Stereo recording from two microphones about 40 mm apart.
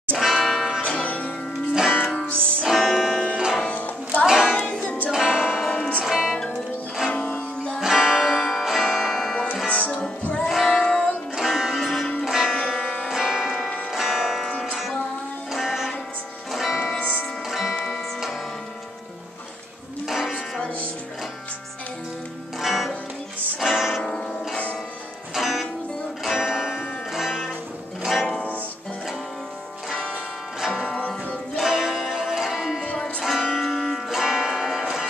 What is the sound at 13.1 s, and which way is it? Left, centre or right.
Music, centre.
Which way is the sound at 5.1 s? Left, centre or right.
Centre.